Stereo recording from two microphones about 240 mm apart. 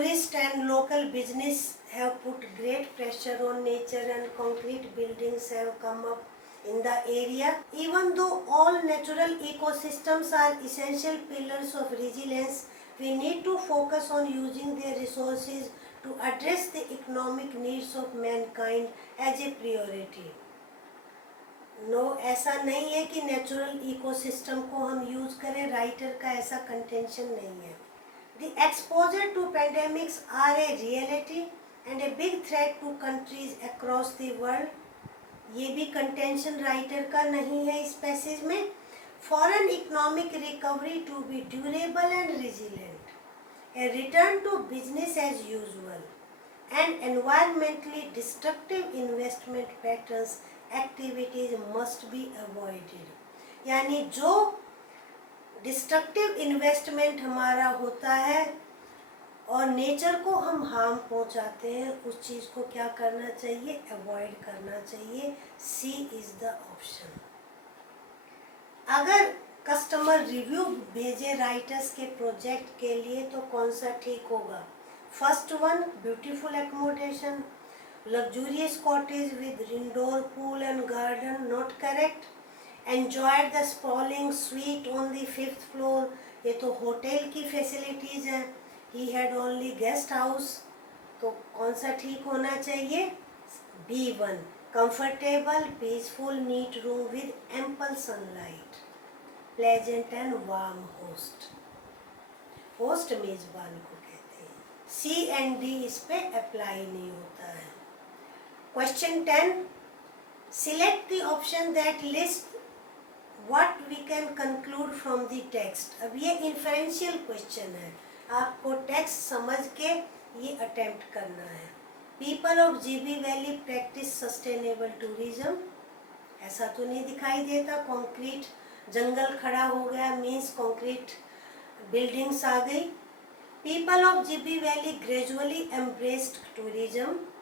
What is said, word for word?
Tourists and local business have put great pressure on nature and concrete buildings have come up in the area. Even though all natural ecosystems are essential pillars of resilience, we need to focus on using their resources to address the economic needs of mankind as a priority. No no, ऐसा नहीं है कि natural ecosystem को हम use करें, writer का ऐसा contention नहीं है. The exposure to pandemics are a reality and a big threat to countries across the world. ये भी कंटेंशन राइटर का नहीं है इस पैसेज में. For an economic recovery to be durable and resilient, a return to business as usual, and environmentally destructive investment patterns activities must be avoided. यानी जो destructive investment हमारा होता है और नेचर को हम हार्म पहुंचाते हैं, उस चीज़ को क्या करना चाहिए, अवॉइड करना चाहिए. सी इज़ द ऑप्शन. अगर कस्टमर रिव्यू भेजे राइटर्स के प्रोजेक्ट के लिए तो कौन सा ठीक होगा. First one, beautiful accommodation, luxurious cottage with indoor pool and garden, not correct. Enjoyed the sprawling suite on the fifth floor, ये तो होटल की फैसिलिटीज़ हैं. He had only guest house, तो कौन सा ठीक होना चाहिए. B one, comfortable, peaceful, neat room with ample sunlight, pleasant and warm host. Host मेज़बान को कहते हैं. सी एंड डी इस पे अप्लाई नहीं होता है. Question ten. Select the option that lists what we can conclude from the text. अब ये inferential question है, आपको text समझ के ये attempt करना है. People of G B Valley practice sustainable tourism. ऐसा तो नहीं दिखाई देता. Concrete जंगल खड़ा हो गया means concrete buildings आ गई. People of G B Valley gradually embraced tourism.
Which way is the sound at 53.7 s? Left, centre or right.
Centre.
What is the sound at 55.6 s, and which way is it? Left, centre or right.
A woman's voice, centre.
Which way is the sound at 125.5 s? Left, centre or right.
Centre.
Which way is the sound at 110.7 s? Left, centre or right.
Centre.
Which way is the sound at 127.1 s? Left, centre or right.
Centre.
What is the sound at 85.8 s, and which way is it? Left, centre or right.
A woman's voice, centre.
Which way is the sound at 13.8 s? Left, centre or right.
Centre.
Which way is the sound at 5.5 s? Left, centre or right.
Centre.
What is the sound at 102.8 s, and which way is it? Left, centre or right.
Speech, right.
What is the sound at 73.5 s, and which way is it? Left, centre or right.
A woman's voice, centre.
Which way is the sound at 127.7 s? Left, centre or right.
Centre.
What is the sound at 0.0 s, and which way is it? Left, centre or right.
A woman's voice, centre.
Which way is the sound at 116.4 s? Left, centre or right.
Centre.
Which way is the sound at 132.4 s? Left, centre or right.
Centre.